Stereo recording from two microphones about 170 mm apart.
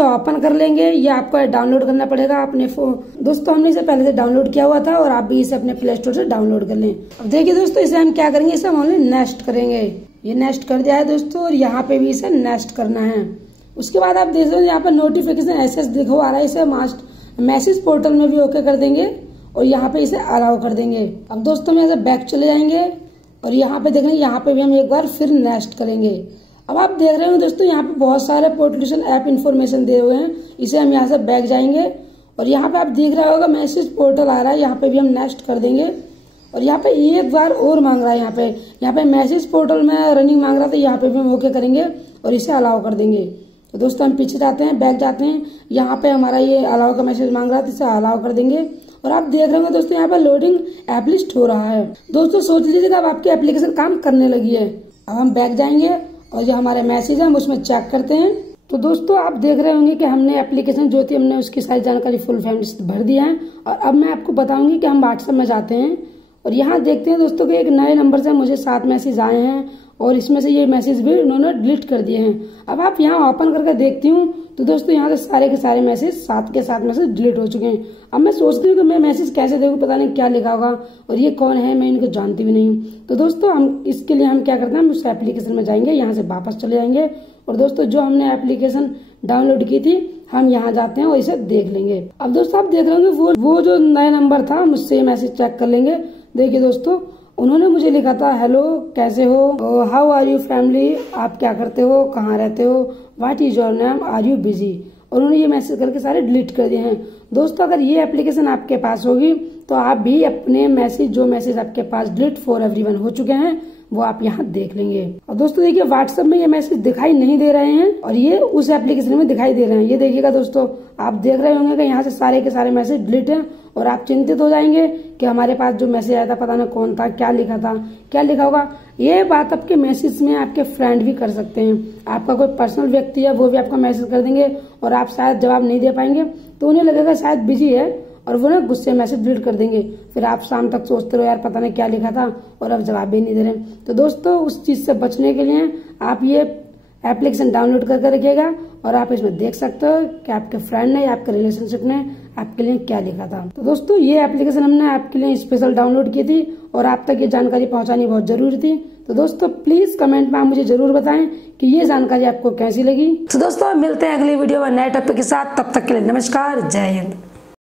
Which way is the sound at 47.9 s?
25° left (ahead or behind).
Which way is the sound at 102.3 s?
10° left (ahead or behind).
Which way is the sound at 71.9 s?
25° left (ahead or behind).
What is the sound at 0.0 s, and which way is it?
A woman's voice, 10° left (ahead or behind).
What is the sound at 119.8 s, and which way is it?
A woman's voice, 15° left (ahead or behind).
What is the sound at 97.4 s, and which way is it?
A woman's voice, 30° left (ahead or behind).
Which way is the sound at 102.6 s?
20° left (ahead or behind).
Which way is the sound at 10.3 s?
Centre (ahead or behind).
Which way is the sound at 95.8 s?
25° left (ahead or behind).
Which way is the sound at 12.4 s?
15° left (ahead or behind).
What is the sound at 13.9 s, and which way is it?
A woman's voice, 25° left (ahead or behind).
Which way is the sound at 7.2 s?
Centre (ahead or behind).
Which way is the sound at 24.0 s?
30° left (ahead or behind).